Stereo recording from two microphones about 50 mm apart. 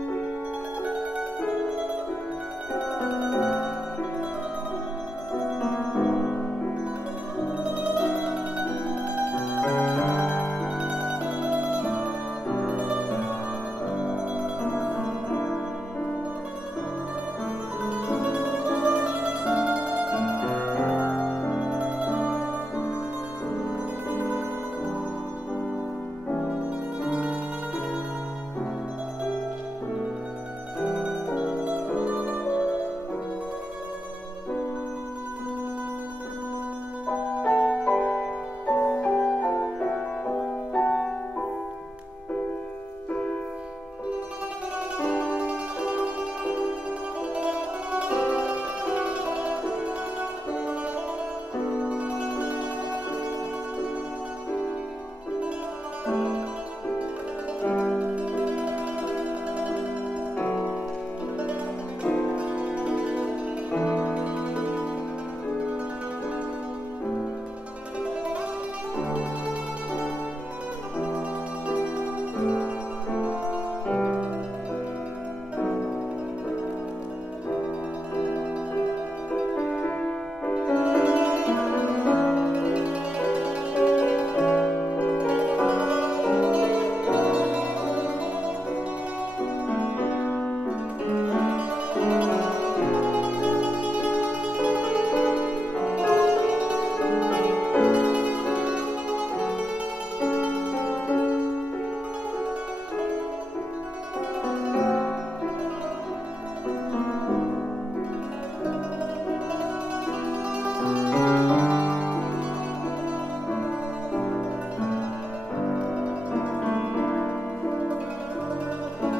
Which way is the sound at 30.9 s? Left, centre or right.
Centre.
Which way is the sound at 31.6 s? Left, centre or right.
Right.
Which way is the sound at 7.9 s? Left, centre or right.
Right.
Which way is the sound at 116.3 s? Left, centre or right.
Left.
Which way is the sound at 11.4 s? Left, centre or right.
Right.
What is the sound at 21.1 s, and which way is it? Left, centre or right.
Music, centre.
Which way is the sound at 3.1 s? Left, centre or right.
Right.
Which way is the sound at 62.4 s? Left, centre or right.
Right.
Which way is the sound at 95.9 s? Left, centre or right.
Right.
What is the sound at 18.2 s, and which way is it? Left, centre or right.
Music, right.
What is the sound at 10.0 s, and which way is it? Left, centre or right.
Zither, right.